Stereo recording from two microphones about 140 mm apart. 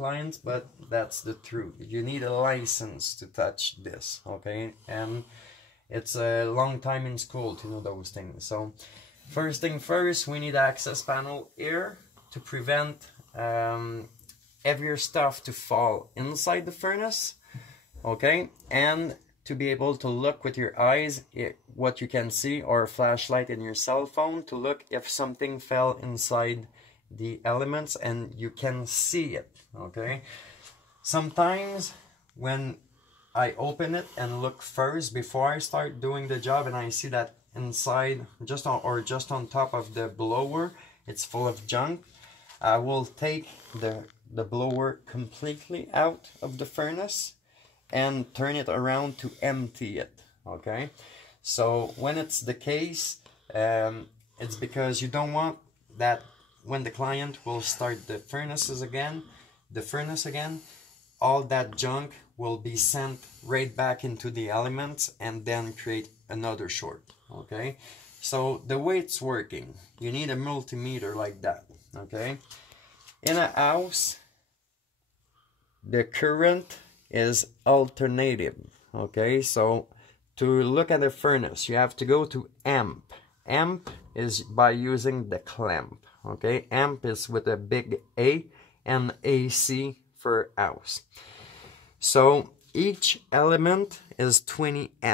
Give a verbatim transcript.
clients, but that's the truth. You need a license to touch this, okay? And it's a long time in school to know those things. So first thing first, we need access panel here to prevent um, heavier stuff to fall inside the furnace, okay? And to be able to look with your eyes it, what you can see, or a flashlight in your cell phone to look if something fell inside the elements and you can see it, okay? Sometimes when I open it and look first before I start doing the job and I see that inside just on or just on top of the blower it's full of junk, I will take the the blower completely out of the furnace and turn it around to empty it, okay? So when it's the case, um, it's because you don't want that when the client will start the furnaces again, the furnace again, all that junk will be sent right back into the elements and then create another short, okay? So the way it's working, you need a multimeter like that, okay? In a house, the current is alternative, okay? So to look at a furnace, you have to go to amp. Amp is by using the clamp, okay? Amp is with a big A and A C for house. So each element is twenty amp.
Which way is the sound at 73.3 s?
45° left (ahead or behind).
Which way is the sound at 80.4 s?
40° left (ahead or behind).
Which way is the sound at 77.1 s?
90° left.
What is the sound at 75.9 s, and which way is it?
Speech, 65° left (ahead or behind).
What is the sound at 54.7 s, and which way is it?
Speech, 10° left (ahead or behind).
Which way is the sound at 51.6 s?
40° left (ahead or behind).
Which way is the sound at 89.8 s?
35° left (ahead or behind).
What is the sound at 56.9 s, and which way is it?
Speech, 5° left (ahead or behind).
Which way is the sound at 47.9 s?
35° left (ahead or behind).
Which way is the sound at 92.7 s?
50° left (ahead or behind).